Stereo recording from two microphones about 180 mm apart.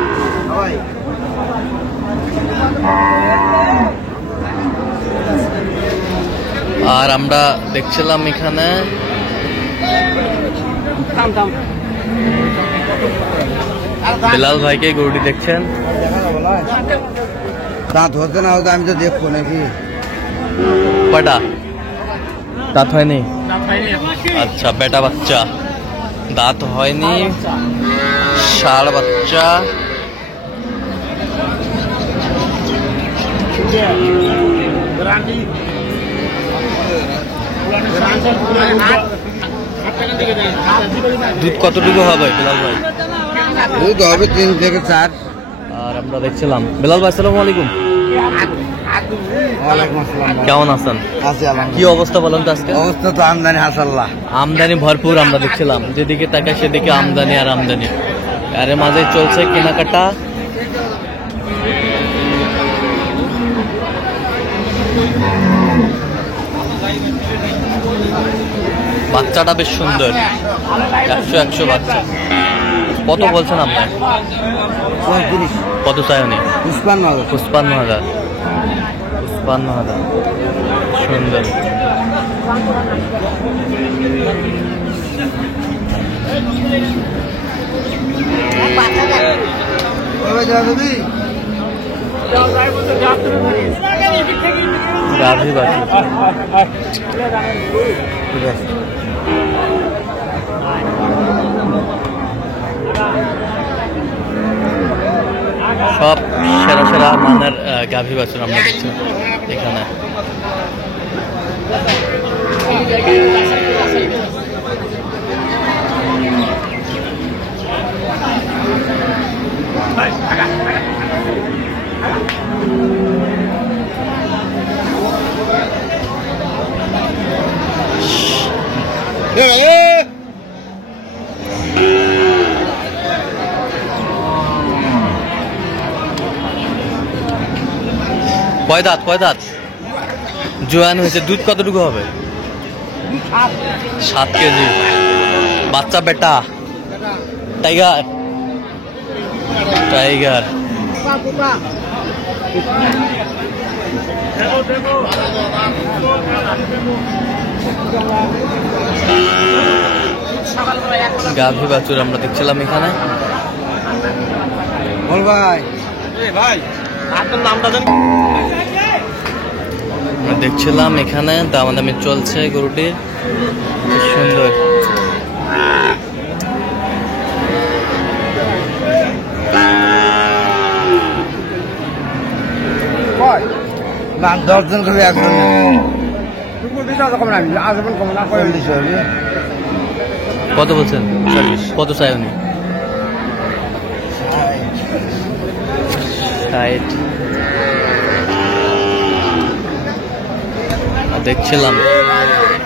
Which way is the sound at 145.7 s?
15° right (ahead or behind).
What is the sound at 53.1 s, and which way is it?
A man's voice, 20° right (ahead or behind).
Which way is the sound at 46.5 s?
10° right (ahead or behind).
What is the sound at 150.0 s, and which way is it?
Speech, 10° right (ahead or behind).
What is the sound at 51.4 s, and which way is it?
A man's voice, 15° right (ahead or behind).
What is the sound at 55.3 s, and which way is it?
Speech, 15° left (ahead or behind).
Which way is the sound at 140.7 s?
5° left (ahead or behind).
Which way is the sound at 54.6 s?
5° left (ahead or behind).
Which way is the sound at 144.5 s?
45° right (ahead or behind).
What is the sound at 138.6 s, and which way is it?
A man's voice, centre (ahead or behind).